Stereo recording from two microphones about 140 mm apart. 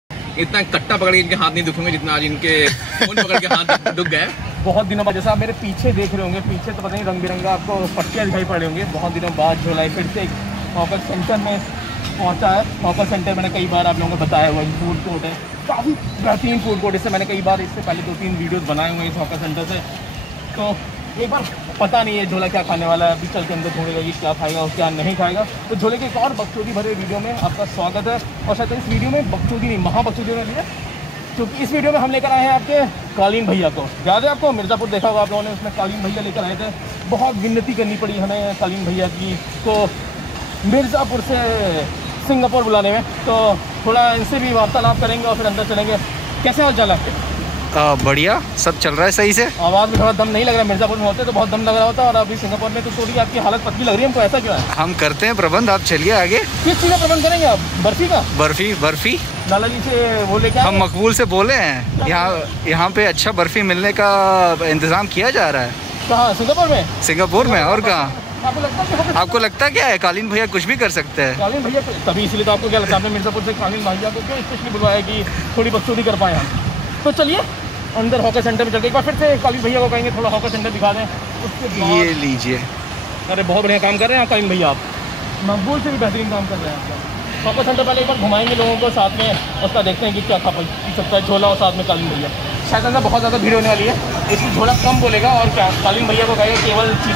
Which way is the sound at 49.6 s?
25° left (ahead or behind).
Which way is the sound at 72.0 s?
35° left (ahead or behind).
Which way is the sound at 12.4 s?
35° left (ahead or behind).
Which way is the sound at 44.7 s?
25° left (ahead or behind).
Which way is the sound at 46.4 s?
50° left (ahead or behind).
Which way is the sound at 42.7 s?
35° left (ahead or behind).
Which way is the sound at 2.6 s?
10° left (ahead or behind).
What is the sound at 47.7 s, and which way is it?
Speech, 5° left (ahead or behind).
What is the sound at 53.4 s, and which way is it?
Speech, 35° left (ahead or behind).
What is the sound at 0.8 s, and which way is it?
Speech, 15° left (ahead or behind).